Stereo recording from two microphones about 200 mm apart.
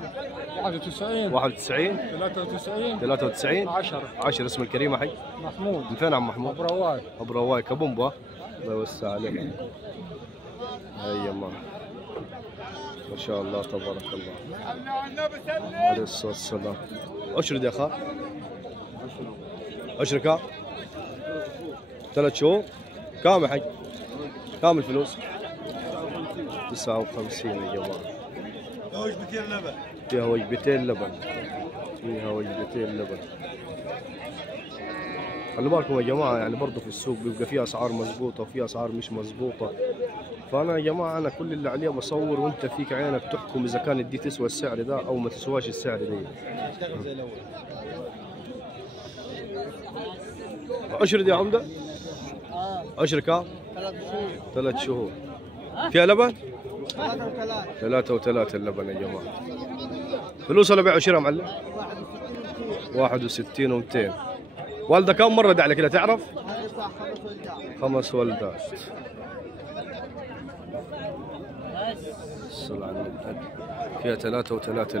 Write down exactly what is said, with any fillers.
واحد وتسعين واحد وتسعين ثلاثة وتسعين ثلاثة وتسعين عشرة عشرة. اسم الكريم حي محمود. من فين عم محمود؟ ابو رواي. ابو رواي كبومبا. الله يوسع عليك. هي يما ما شاء الله تبارك الله. عليه الصلاة والسلام. اشرد يا اخا. اشركة ثلاث شهور. كام يا حي؟ كام الفلوس؟ تسعة وخمسين يا جماعة. فيها وجبتين لبن. فيها وجبتين لبن. فيها وجبتين لبن. خلوا بالكم يا جماعة، يعني برضه في السوق بيبقى فيها أسعار مظبوطة وفي أسعار مش مظبوطة. فأنا يا جماعة أنا كل اللي عليه بصور وأنت فيك عينك تحكم إذا كانت دي تسوى السعر ده أو ما تسواش السعر ده. عشر دي يا عمدة؟ عشر كام؟ ثلاث شهور. فيها لبن؟ ثلاثة وثلاثة. ثلاثة وثلاثة اللبن يا جماعة. فلوس ولا بيع وشراء معلم؟ واحد وستين ومئتين. والدة كم مرة دع لك كده تعرف؟ خمس ولدات. الصلاة على النبي. فيها ثلاثة وثلاثة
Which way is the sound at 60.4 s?
Centre (ahead or behind).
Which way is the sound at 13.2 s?
5° right (ahead or behind).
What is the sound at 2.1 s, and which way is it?
Speech, 40° left (ahead or behind).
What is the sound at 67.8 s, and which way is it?
A man's voice, 5° right (ahead or behind).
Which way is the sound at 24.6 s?
5° right (ahead or behind).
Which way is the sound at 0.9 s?
25° left (ahead or behind).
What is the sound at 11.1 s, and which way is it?
Speech, 10° left (ahead or behind).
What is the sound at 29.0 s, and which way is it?
A man's voice, 20° left (ahead or behind).